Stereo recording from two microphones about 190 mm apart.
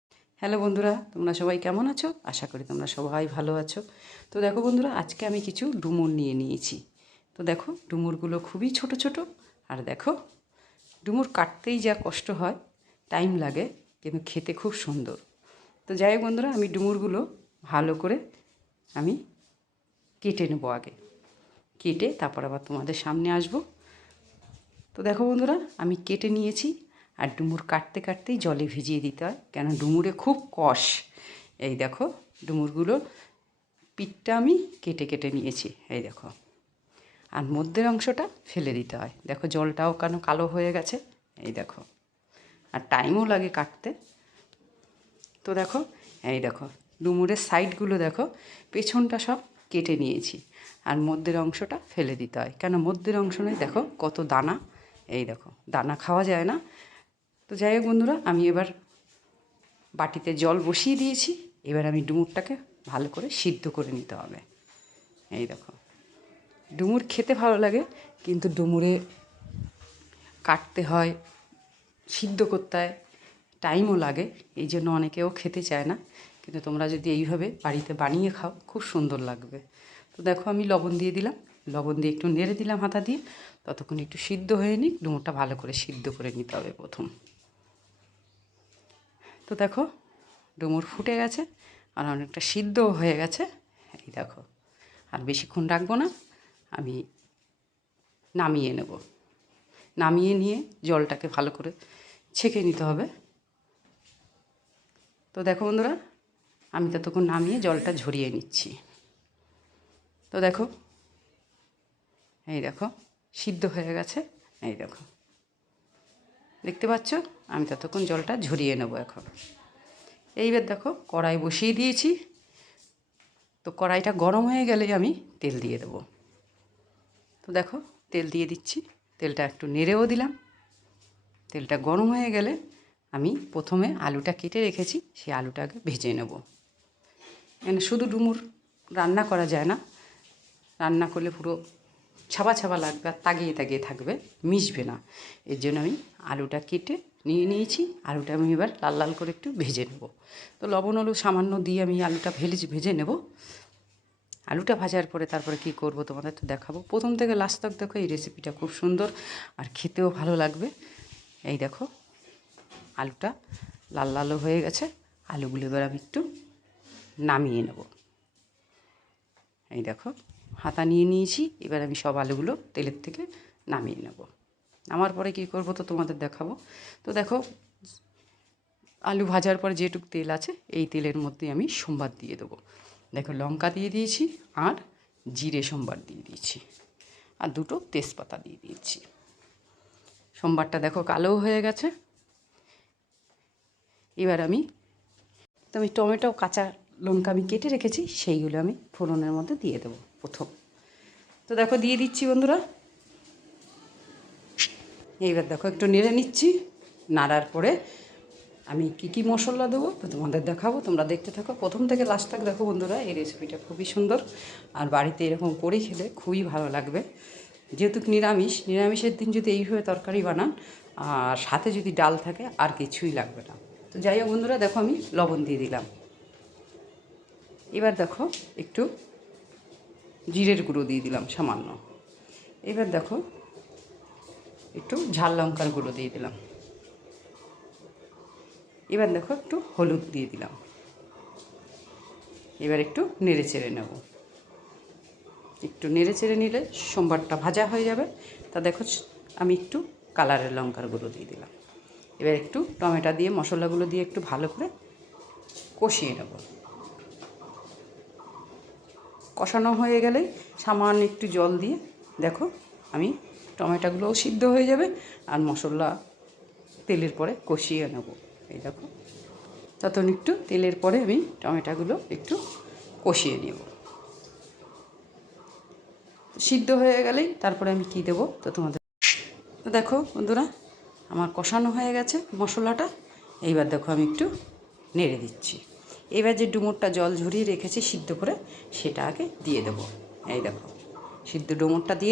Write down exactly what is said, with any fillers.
Hello বন্ধুরা, তোমরা সবাই কেমন আছো? আশা করি তোমরা সবাই ভালো আছো। তো দেখো বন্ধুরা, আজকে আমি কিছু ডুমুর নিয়ে নিয়েছি। তো দেখো ডুমুরগুলো খুবই ছোট ছোট, আর দেখো ডুমুর কাটতেই যা কষ্ট হয়, টাইম লাগে, কিন্তু খেতে খুব সুন্দর। তো যাই হোক বন্ধুরা, আমি ডুমুরগুলো ভালো করে আমি কেটে নেবো। আগে কেটে তারপর আবার তোমাদের সামনে আসবো। তো দেখো বন্ধুরা, আমি কেটে নিয়েছি। আর ডুমুর কাটতে কাটতেই জলে ভিজিয়ে দিতে হয়, কেন ডুমুরে খুব কষ। এই দেখো ডুমুরগুলোর পিঠটা আমি কেটে কেটে নিয়েছি, এই দেখো। আর মধ্যের অংশটা ফেলে দিতে হয়। দেখো জলটাও কেন কালো হয়ে গেছে, এই দেখো। আর টাইমও লাগে কাটতে। তো দেখো এই দেখো ডুমুরের সাইডগুলো দেখো, পেছনটা সব কেটে নিয়েছি। আর মধ্যের অংশটা ফেলে দিতে হয়, কেন মধ্যের অংশ নেই, দেখো কত দানা। এই দেখো দানা খাওয়া যায় না। তো যাই হোক বন্ধুরা, আমি এবার বাটিতে জল বসিয়ে দিয়েছি। এবার আমি ডুমুরটাকে ভালো করে সিদ্ধ করে নিতে হবে। এই দেখো ডুমুর খেতে ভালো লাগে, কিন্তু ডুমুরে কাটতে হয়, সিদ্ধ করতে হয়, টাইমও লাগে। এই জন্য অনেকেও খেতে চায় না, কিন্তু তোমরা যদি এইভাবে বাড়িতে বানিয়ে খাও খুব সুন্দর লাগবে। তো দেখো আমি লবণ দিয়ে দিলাম, লবণ দিয়ে একটু নেড়ে দিলাম হাতা দিয়ে। ততক্ষণ একটু সিদ্ধ হয়ে নিক, ডুমুরটা ভালো করে সিদ্ধ করে নিতে হবে প্রথম। তো দেখো ডুমুর ফুটে গেছে আর অনেকটা সিদ্ধও হয়ে গেছে, এই দেখো। আর বেশিক্ষণ রাখবো না, আমি নামিয়ে নেব। নামিয়ে নিয়ে জলটাকে ভালো করে ছেঁকে নিতে হবে। তো দেখো বন্ধুরা, আমি ততক্ষণ নামিয়ে জলটা ঝরিয়ে নিচ্ছি। তো দেখো এই দেখো সিদ্ধ হয়ে গেছে, এই দেখো দেখতে পাচ্ছ। আমি ততক্ষণ জলটা ঝরিয়ে নেব এখন। এইবার দেখো কড়াই বসিয়ে দিয়েছি। তো কড়াইটা গরম হয়ে গেলেই আমি তেল দিয়ে দেবো। তো দেখো তেল দিয়ে দিচ্ছি, তেলটা একটু নেড়েও দিলাম। তেলটা গরম হয়ে গেলে আমি প্রথমে আলুটা কেটে রেখেছি, সেই আলুটাকে ভেজে নেব। এখানে শুধু ডুমুর রান্না করা যায় না, রান্না করলে পুরো ছাবা ছাবা লাগবে আর তাগিয়ে তাগিয়ে থাকবে, মিশবে না। এর জন্য আমি আলুটা কেটে নিয়ে নিয়েছি। আলুটা আমি এবার লাল লাল করে একটু ভেজে নেব। তো লবণ হলুদ সামান্য দিয়ে আমি আলুটা ভেজে ভেজে নেব। আলুটা ভাজার পরে তারপরে কি করব তোমাদের তো দেখাবো। প্রথম থেকে লাস্ট তক দেখো, এই রেসিপিটা খুব সুন্দর আর খেতেও ভালো লাগবে। এই দেখো আলুটা লাল লালও হয়ে গেছে। আলুগুলো এবার আমি একটু নামিয়ে নেব। এই দেখো হাতা নিয়ে নিয়েছি। এবার আমি সব আলুগুলো তেলের থেকে নামিয়ে নেব। নামার পরে কী করব তো তোমাদের দেখাবো। তো দেখো আলু ভাজার পরে যেটুকু তেল আছে, এই তেলের মধ্যে আমি সোমবার দিয়ে দেবো। দেখো লঙ্কা দিয়ে দিয়েছি আর জিরে সোমবার দিয়ে দিয়েছি, আর দুটো তেজপাতা দিয়ে দিয়েছি। সোমবারটা দেখো কালোও হয়ে গেছে। এবার আমি তো আমি টমেটো কাঁচা লঙ্কা আমি কেটে রেখেছি, সেইগুলো আমি ফোড়নের মধ্যে দিয়ে দেবো প্রথম। তো দেখো দিয়ে দিচ্ছি বন্ধুরা। এইবার দেখো একটু নেড়ে নিচ্ছি। নাড়ার পরে আমি কি কি মশলা দেবো তো তোমাদের দেখাবো, তোমরা দেখতে থাকো প্রথম থেকে লাস্ট তক দেখো বন্ধুরা। এই রেসিপিটা খুবই সুন্দর আর বাড়িতে এরকম করে খেলে খুবই ভালো লাগবে। যেহেতু নিরামিষ, নিরামিষের দিন যদি এইভাবে তরকারি বানান আর সাথে যদি ডাল থাকে, আর কিছুই লাগবে না। তো যাই হোক বন্ধুরা, দেখো আমি লবণ দিয়ে দিলাম। এবার দেখো একটু জিরের গুঁড়ো দিয়ে দিলাম সামান্য। এবার দেখো একটু ঝাল লঙ্কার গুঁড়ো দিয়ে দিলাম। এবার দেখো একটু হলুদ দিয়ে দিলাম। এবার একটু নেড়ে চেড়ে নেব। একটু নেড়ে চেড়ে নিলে সোমবারটা ভাজা হয়ে যাবে। তা দেখো আমি একটু কালারের লঙ্কার গুঁড়ো দিয়ে দিলাম। এবার একটু টমেটো দিয়ে মশলাগুলো দিয়ে একটু ভালো করে কষিয়ে নেব। কষানো হয়ে গেলে সামান্য একটু জল দিয়ে দেখো আমি টমেটোগুলোও সিদ্ধ হয়ে যাবে আর মশলা তেলের পরে কষিয়ে নেব। এই দেখো তখন একটু তেলের পরে আমি টমেটোগুলো একটু কষিয়ে নেব। সিদ্ধ হয়ে গেলেই তারপরে আমি কি দেবো তো তোমাদের তো দেখো বন্ধুরা, আমার কষানো হয়ে গেছে মশলাটা। এইবার দেখো আমি একটু নেড়ে দিচ্ছি। এবার যে ডুমুরটা জল ঝরিয়ে রেখেছি সিদ্ধ করে, সেটা আগে দিয়ে দেবো। এই দেখো সিদ্ধ ডুমুরটা দিয়ে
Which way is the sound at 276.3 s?
10° left (ahead or behind).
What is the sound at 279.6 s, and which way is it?
Speech, 5° left (ahead or behind).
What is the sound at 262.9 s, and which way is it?
Speech, 5° left (ahead or behind).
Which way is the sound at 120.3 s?
Centre (ahead or behind).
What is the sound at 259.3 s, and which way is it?
Speech, 10° left (ahead or behind).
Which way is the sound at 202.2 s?
Centre (ahead or behind).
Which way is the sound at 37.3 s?
5° left (ahead or behind).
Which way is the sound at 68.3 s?
20° right (ahead or behind).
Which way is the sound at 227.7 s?
10° left (ahead or behind).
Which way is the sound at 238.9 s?
10° left (ahead or behind).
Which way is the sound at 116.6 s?
5° left (ahead or behind).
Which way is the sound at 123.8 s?
Centre (ahead or behind).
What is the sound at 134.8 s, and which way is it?
A woman's voice, centre (ahead or behind).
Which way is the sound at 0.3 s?
Centre (ahead or behind).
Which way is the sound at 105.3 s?
Centre (ahead or behind).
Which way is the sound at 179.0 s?
Centre (ahead or behind).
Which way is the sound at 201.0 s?
Centre (ahead or behind).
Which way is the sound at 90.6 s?
Centre (ahead or behind).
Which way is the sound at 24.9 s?
5° left (ahead or behind).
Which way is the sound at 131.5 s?
5° left (ahead or behind).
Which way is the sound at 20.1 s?
5° left (ahead or behind).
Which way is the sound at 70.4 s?
5° left (ahead or behind).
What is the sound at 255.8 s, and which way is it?
Speech, 10° left (ahead or behind).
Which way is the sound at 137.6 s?
Centre (ahead or behind).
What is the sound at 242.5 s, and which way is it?
Speech, 10° left (ahead or behind).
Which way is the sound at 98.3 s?
5° left (ahead or behind).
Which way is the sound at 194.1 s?
Centre (ahead or behind).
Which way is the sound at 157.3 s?
Centre (ahead or behind).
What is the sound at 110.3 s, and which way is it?
Speech, centre (ahead or behind).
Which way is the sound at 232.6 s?
10° left (ahead or behind).